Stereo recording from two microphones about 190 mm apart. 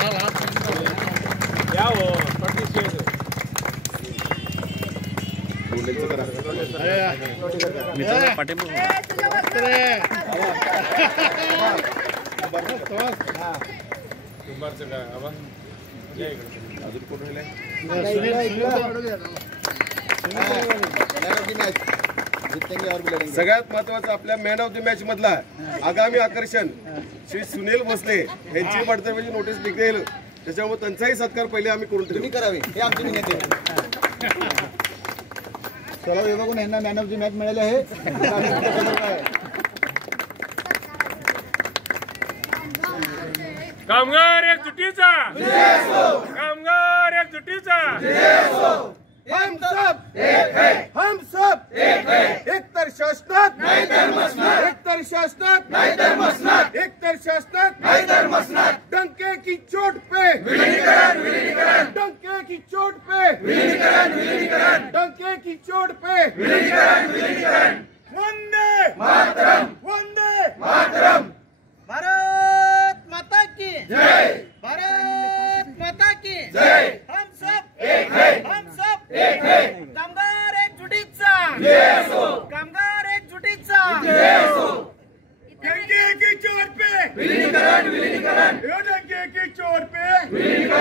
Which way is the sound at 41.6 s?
40° left (ahead or behind).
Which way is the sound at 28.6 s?
45° right (ahead or behind).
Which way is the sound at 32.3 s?
35° left (ahead or behind).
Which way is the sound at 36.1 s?
60° left (ahead or behind).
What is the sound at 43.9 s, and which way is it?
A man's voice, 25° left (ahead or behind).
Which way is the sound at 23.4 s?
70° right (ahead or behind).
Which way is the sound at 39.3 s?
40° right (ahead or behind).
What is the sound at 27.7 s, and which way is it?
Speech, 60° right (ahead or behind).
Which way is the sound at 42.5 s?
60° left (ahead or behind).